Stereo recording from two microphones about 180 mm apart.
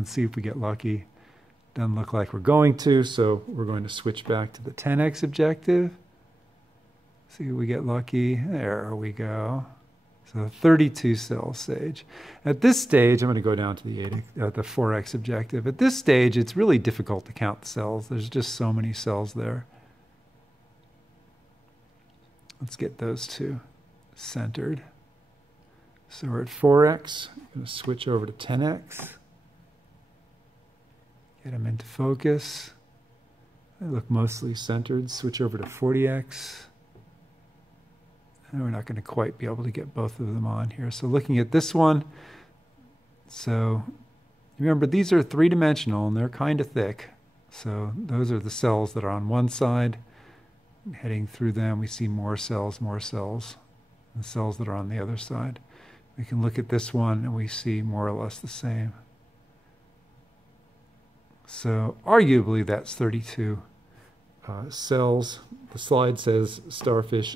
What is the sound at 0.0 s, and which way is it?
Speech, centre (ahead or behind).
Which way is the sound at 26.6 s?
20° right (ahead or behind).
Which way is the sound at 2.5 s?
15° right (ahead or behind).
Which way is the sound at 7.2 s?
Centre (ahead or behind).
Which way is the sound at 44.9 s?
Centre (ahead or behind).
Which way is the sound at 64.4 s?
20° right (ahead or behind).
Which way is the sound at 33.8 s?
Centre (ahead or behind).